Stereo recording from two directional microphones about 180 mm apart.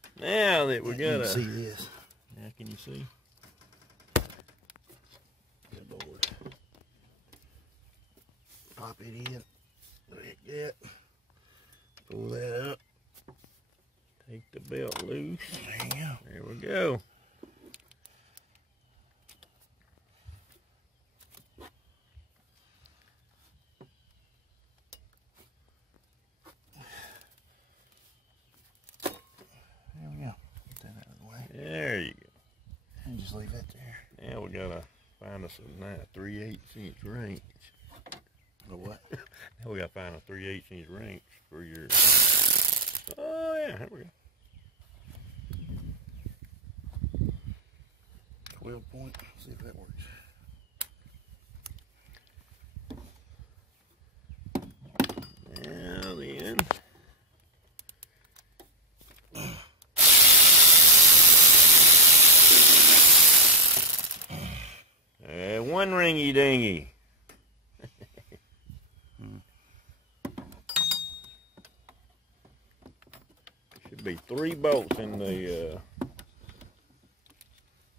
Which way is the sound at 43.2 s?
Centre (ahead or behind).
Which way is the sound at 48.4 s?
70° right (ahead or behind).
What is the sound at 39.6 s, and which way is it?
Speech, centre (ahead or behind).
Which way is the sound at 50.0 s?
70° right (ahead or behind).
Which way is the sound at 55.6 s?
10° right (ahead or behind).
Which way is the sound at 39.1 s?
5° right (ahead or behind).